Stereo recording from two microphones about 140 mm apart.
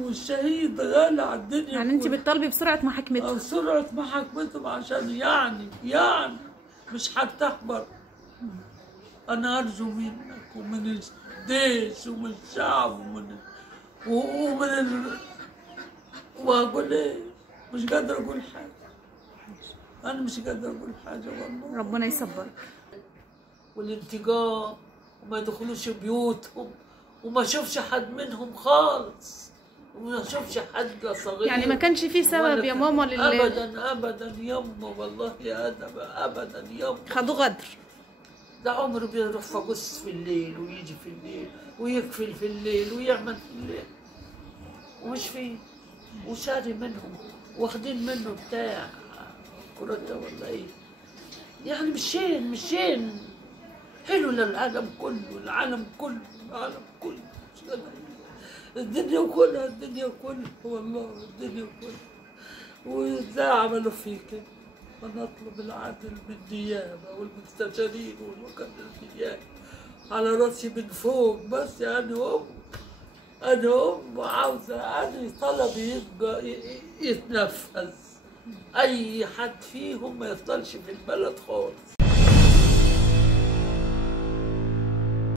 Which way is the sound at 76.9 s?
Centre (ahead or behind).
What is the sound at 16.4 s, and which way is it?
A man's voice, centre (ahead or behind).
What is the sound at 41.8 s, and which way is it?
Speech, centre (ahead or behind).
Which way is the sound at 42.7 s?
Centre (ahead or behind).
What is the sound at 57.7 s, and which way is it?
Speech, centre (ahead or behind).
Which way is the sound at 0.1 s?
5° right (ahead or behind).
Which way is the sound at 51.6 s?
Centre (ahead or behind).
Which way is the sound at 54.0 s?
Centre (ahead or behind).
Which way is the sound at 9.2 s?
5° right (ahead or behind).